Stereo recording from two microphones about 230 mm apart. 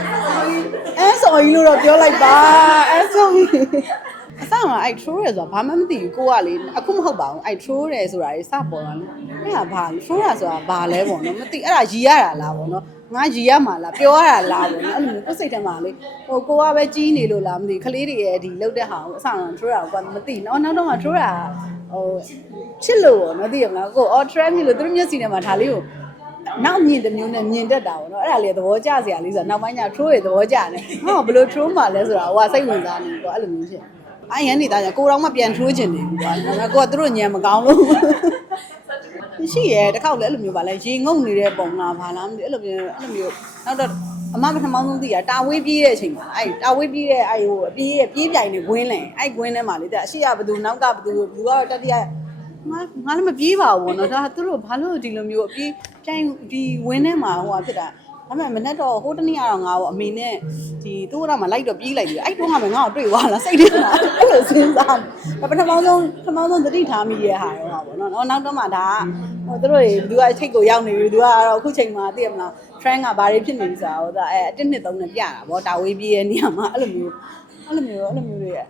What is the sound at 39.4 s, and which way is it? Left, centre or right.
A woman's voice, centre.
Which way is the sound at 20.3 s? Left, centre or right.
Centre.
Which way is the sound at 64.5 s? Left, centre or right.
Centre.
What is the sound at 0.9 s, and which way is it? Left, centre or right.
A woman's voice, centre.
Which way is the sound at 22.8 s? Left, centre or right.
Centre.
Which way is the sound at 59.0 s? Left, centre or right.
Centre.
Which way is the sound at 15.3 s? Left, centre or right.
Centre.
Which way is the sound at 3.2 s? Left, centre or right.
Centre.